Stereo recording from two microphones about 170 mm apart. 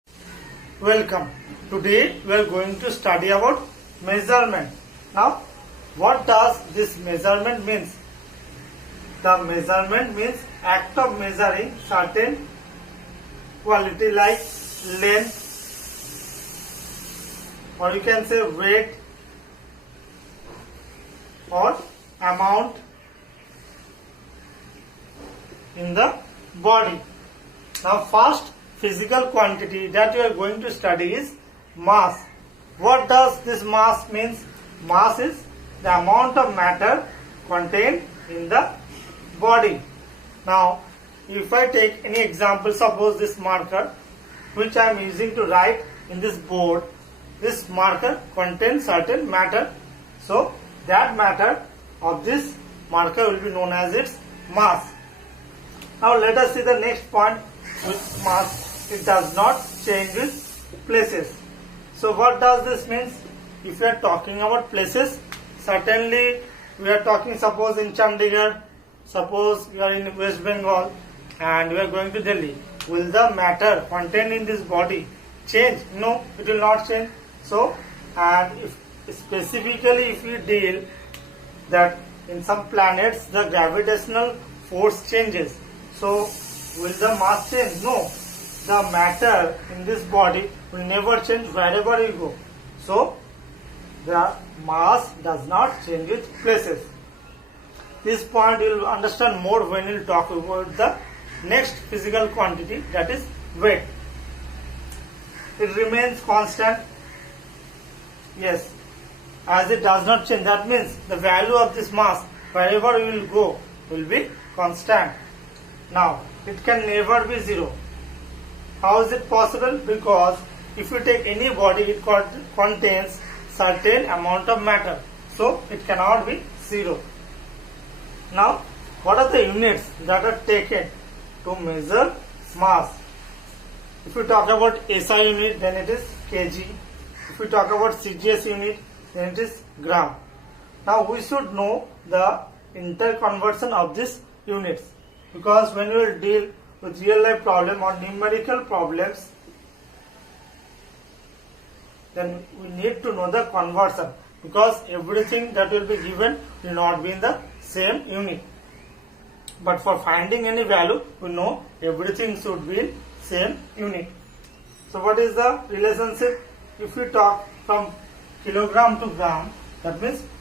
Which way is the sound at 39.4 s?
10° right (ahead or behind).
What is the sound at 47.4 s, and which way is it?
Speech, 20° right (ahead or behind).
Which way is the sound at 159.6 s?
25° right (ahead or behind).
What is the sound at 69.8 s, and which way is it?
A man's voice, 15° right (ahead or behind).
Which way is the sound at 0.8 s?
20° right (ahead or behind).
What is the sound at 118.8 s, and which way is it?
A man's voice, 15° right (ahead or behind).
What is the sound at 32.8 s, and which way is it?
A man's voice, 20° right (ahead or behind).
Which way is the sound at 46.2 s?
30° right (ahead or behind).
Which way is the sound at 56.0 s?
20° right (ahead or behind).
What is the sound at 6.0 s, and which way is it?
A man's voice, 20° right (ahead or behind).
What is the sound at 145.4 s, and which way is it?
A woman's voice, 15° right (ahead or behind).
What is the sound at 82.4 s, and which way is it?
A man's voice, 20° right (ahead or behind).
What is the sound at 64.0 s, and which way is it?
A man's voice, 20° right (ahead or behind).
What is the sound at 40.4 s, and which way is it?
Speech, 20° right (ahead or behind).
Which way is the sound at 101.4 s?
15° right (ahead or behind).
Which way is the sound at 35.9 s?
5° right (ahead or behind).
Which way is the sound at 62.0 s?
15° right (ahead or behind).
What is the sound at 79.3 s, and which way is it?
A man's voice, 25° right (ahead or behind).